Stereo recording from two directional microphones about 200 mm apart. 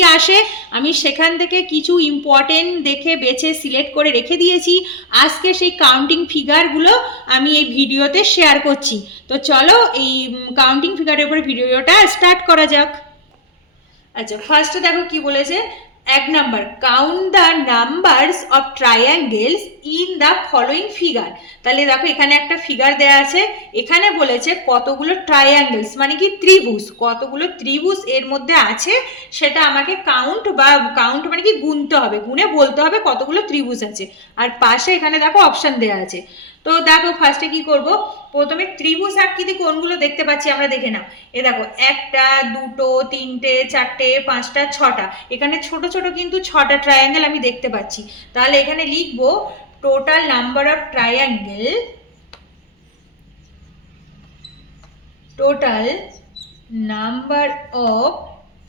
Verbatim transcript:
আসে আমি সেখান থেকে কিছু ইম্পর্টেন্ট দেখে বেছে সিলেক্ট করে রেখে দিয়েছি। আজকে সেই কাউন্টিং ফিগারগুলো আমি এই ভিডিওতে শেয়ার করছি। তো চলো এই কাউন্টিং ফিগারের উপরে ভিডিওটা স্টার্ট করা যাক। আচ্ছা, ফার্স্টে দেখো কি বলেছে, এক number, count the numbers of triangles in the following figure. তাহলে দেখো এখানে একটা ফিগার দেওয়া আছে, এখানে বলেছে কতগুলো ট্রায়াঙ্গেলস মানে কি ত্রিভুজ, কতগুলো ত্রিভুজ এর মধ্যে আছে সেটা আমাকে কাউন্ট বা কাউন্ট মানে কি গুনতে হবে, গুনে বলতে হবে কতগুলো ত্রিভুজ আছে। আর পাশে এখানে দেখো অপশান দেওয়া আছে। তো দেখো ফার্স্টে কি করব, প্রথমে ত্রিভুজ আকৃতি কোনগুলো দেখতে পাচ্ছি আমরা দেখে নাও। এ দেখো একটা, দুটো, তিনটে, চারটে, পাঁচটা, ছটা, এখানে ছোট ছোট কিন্তু ছটা ট্রায়াঙ্গেল আমি দেখতে পাচ্ছি। তাহলে এখানে লিখবো total number of triangle, total number of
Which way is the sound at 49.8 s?
55° left (ahead or behind).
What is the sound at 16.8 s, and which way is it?
A woman's voice, 60° left (ahead or behind).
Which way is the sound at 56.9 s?
50° left (ahead or behind).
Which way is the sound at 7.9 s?
65° left (ahead or behind).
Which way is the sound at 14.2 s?
65° left (ahead or behind).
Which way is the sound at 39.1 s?
55° left (ahead or behind).